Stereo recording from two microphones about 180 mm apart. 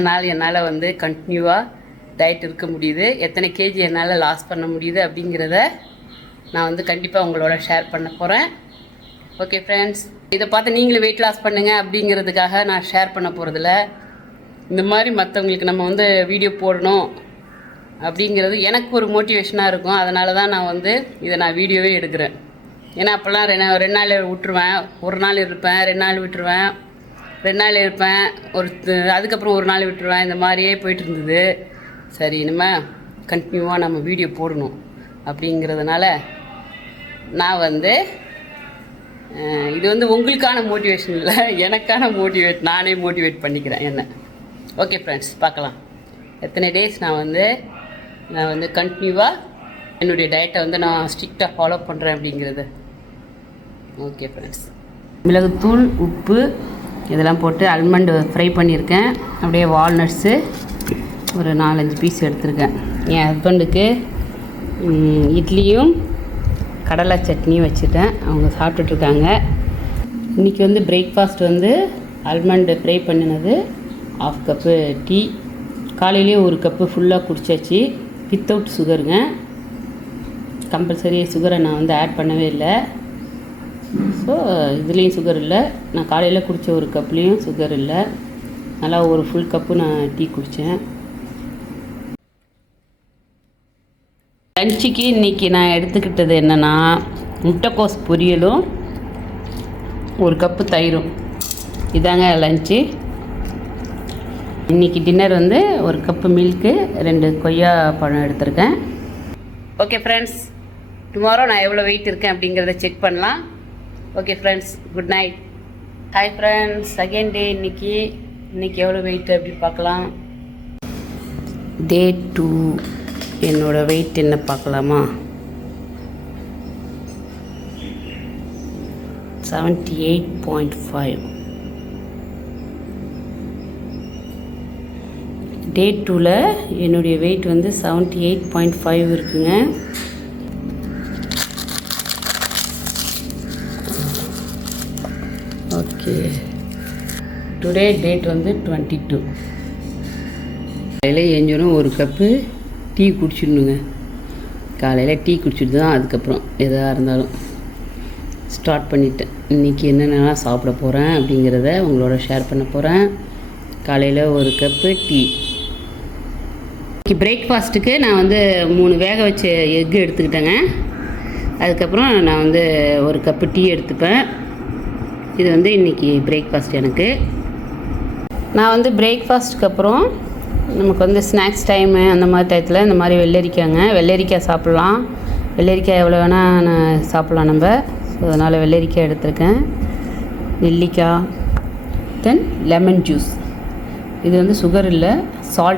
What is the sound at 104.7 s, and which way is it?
A woman's voice, centre (ahead or behind).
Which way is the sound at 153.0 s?
10° left (ahead or behind).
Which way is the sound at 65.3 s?
5° left (ahead or behind).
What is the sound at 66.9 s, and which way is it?
A woman's voice, 5° left (ahead or behind).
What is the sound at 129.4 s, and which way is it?
A woman's voice, 5° left (ahead or behind).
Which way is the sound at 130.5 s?
5° left (ahead or behind).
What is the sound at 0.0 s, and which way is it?
A woman's voice, 15° left (ahead or behind).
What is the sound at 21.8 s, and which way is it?
Speech, 25° left (ahead or behind).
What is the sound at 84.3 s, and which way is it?
A woman's voice, 10° left (ahead or behind).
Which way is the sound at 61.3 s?
Centre (ahead or behind).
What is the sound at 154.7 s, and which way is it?
Speech, 5° left (ahead or behind).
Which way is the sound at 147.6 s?
Centre (ahead or behind).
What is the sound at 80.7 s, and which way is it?
A woman's voice, 10° left (ahead or behind).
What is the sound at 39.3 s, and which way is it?
Speech, 20° left (ahead or behind).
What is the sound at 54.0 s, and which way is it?
A woman's voice, 20° left (ahead or behind).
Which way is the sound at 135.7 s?
10° left (ahead or behind).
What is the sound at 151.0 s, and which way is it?
A woman's voice, 5° left (ahead or behind).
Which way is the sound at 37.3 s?
20° left (ahead or behind).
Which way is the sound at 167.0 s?
15° left (ahead or behind).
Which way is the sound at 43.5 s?
20° left (ahead or behind).